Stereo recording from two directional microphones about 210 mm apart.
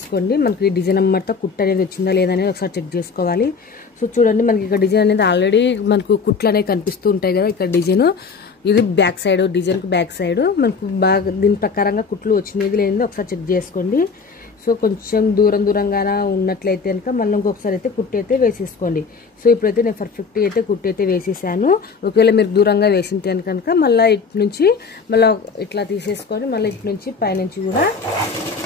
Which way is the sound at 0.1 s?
45° left (ahead or behind).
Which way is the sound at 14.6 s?
45° left (ahead or behind).